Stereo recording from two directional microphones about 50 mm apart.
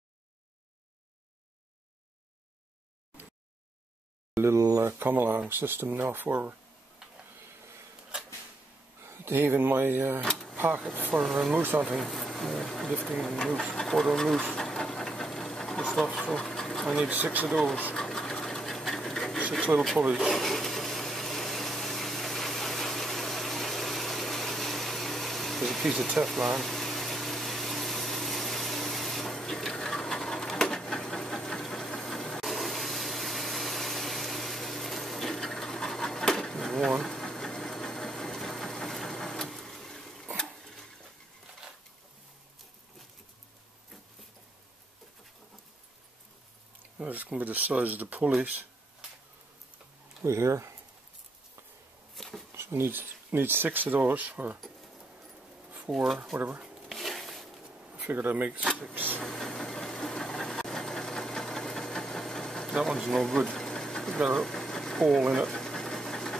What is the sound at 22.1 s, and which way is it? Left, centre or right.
Engine, centre.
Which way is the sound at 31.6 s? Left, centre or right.
Centre.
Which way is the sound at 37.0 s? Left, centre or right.
Centre.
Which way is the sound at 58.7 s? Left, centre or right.
Centre.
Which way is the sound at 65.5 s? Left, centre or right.
Centre.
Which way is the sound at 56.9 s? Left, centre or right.
Centre.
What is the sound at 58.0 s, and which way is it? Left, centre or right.
Speech, right.